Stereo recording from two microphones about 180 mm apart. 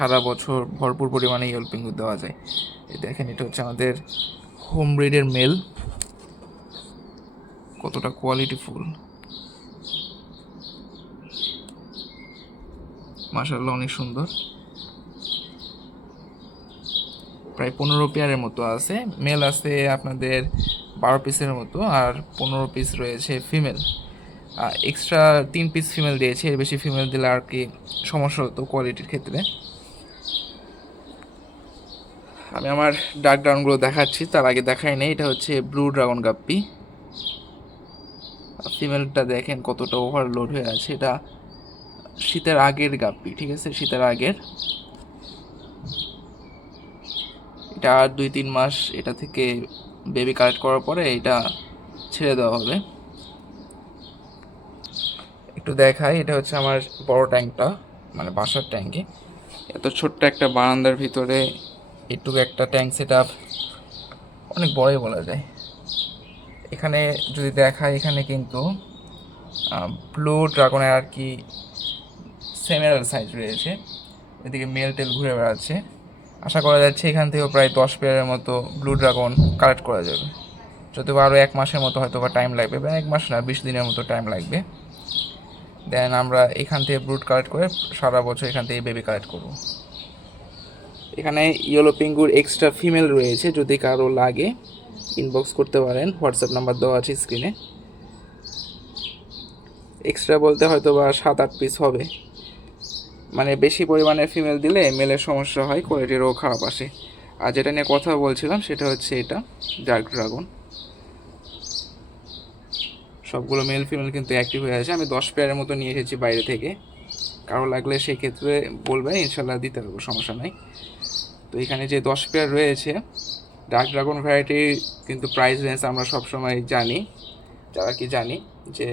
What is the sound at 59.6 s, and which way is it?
Speech, 5° right (ahead or behind).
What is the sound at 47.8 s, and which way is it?
Speech, 5° left (ahead or behind).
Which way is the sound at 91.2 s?
5° right (ahead or behind).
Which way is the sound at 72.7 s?
10° right (ahead or behind).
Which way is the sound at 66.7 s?
15° right (ahead or behind).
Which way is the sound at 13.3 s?
Centre (ahead or behind).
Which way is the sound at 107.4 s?
5° right (ahead or behind).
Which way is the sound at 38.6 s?
10° left (ahead or behind).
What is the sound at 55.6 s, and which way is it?
Speech, 15° right (ahead or behind).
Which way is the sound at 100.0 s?
10° right (ahead or behind).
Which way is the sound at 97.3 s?
5° right (ahead or behind).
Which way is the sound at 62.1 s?
30° right (ahead or behind).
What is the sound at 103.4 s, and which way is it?
Speech, 10° right (ahead or behind).